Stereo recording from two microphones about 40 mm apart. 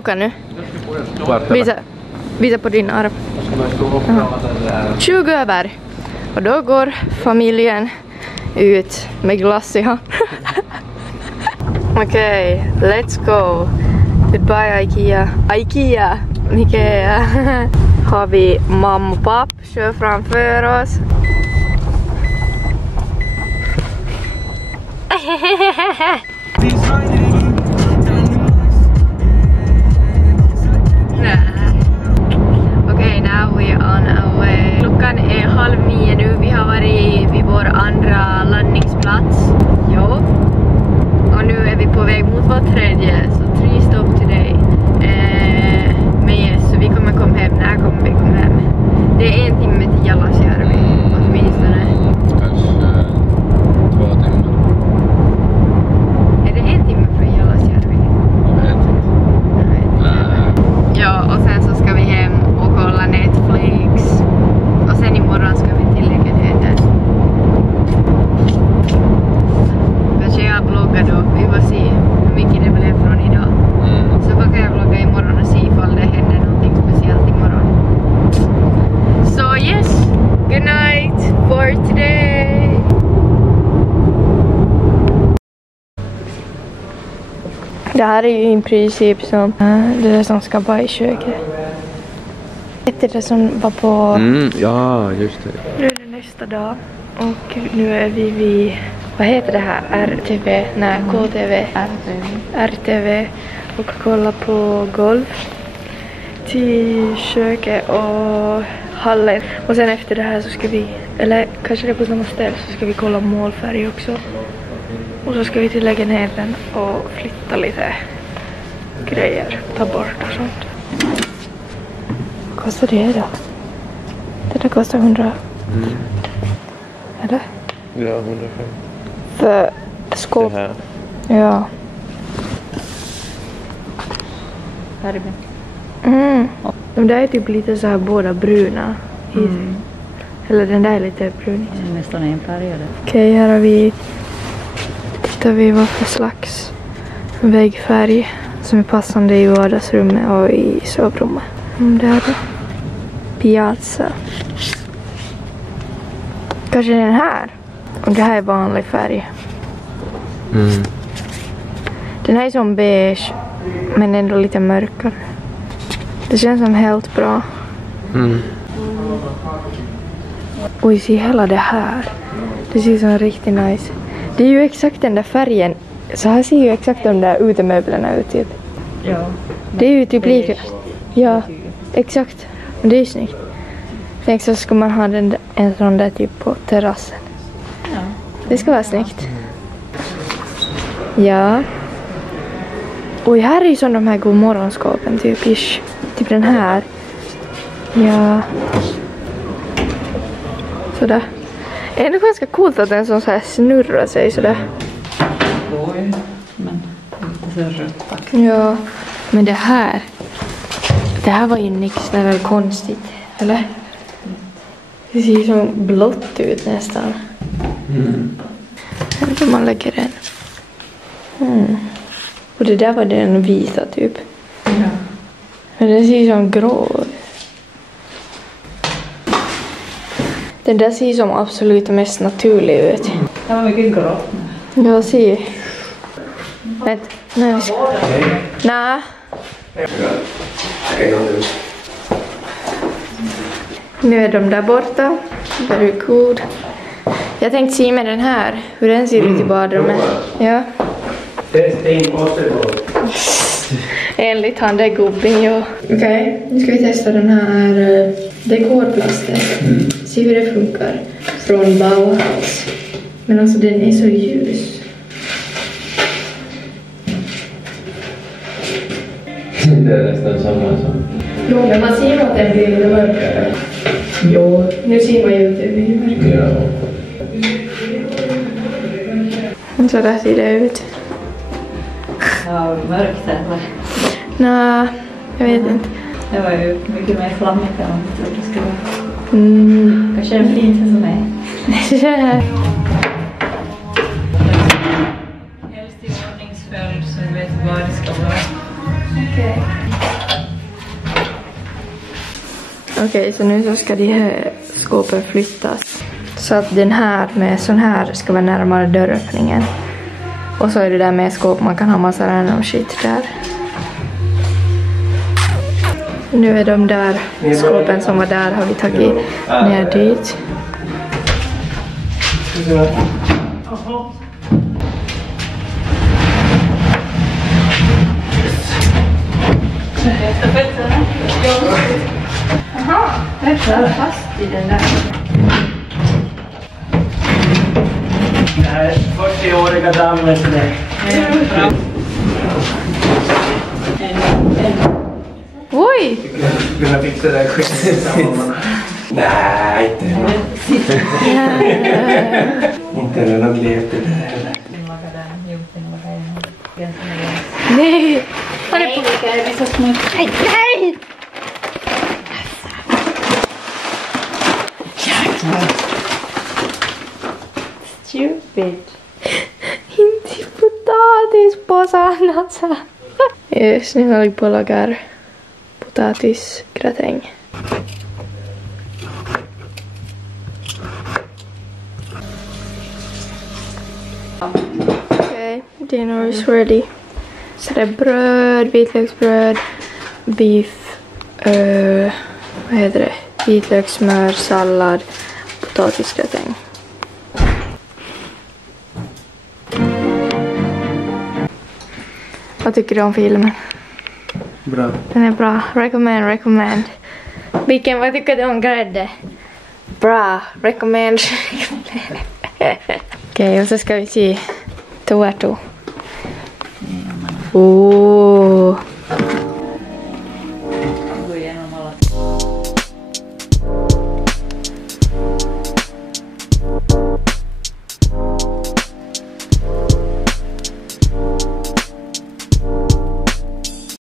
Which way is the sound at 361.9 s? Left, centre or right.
Centre.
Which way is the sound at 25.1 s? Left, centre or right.
Centre.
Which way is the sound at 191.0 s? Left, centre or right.
Centre.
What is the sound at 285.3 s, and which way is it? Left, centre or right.
Speech, centre.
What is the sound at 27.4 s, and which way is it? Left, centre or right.
Music, right.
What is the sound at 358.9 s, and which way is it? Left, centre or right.
A woman's voice, centre.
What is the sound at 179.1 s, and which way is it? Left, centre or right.
Speech, left.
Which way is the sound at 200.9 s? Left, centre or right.
Centre.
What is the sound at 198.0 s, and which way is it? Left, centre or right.
A woman's voice, centre.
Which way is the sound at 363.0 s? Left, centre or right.
Centre.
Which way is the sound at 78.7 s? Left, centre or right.
Centre.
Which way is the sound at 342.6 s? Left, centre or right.
Centre.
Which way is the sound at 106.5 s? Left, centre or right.
Centre.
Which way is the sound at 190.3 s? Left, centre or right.
Centre.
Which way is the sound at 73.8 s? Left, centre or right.
Right.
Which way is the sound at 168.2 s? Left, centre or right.
Right.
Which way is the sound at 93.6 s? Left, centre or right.
Right.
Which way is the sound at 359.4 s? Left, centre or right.
Centre.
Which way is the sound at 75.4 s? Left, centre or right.
Centre.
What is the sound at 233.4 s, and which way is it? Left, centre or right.
Speech, centre.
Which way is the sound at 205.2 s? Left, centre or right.
Centre.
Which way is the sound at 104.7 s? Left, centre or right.
Centre.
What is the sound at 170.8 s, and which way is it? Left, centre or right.
A woman's voice, centre.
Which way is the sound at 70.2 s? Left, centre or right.
Centre.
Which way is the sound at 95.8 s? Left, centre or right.
Centre.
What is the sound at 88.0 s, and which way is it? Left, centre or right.
A woman's voice, centre.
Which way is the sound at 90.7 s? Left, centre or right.
Centre.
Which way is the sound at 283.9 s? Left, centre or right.
Centre.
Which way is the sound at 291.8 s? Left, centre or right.
Centre.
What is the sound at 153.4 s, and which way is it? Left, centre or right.
A woman's voice, centre.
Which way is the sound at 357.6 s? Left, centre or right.
Centre.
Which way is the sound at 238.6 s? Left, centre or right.
Centre.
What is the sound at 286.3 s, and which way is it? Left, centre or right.
Speech, right.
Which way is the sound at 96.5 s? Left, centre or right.
Centre.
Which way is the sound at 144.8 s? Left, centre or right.
Centre.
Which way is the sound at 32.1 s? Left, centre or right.
Centre.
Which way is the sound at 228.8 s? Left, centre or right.
Centre.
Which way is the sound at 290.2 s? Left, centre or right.
Right.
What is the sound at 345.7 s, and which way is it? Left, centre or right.
Speech, centre.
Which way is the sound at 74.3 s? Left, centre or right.
Centre.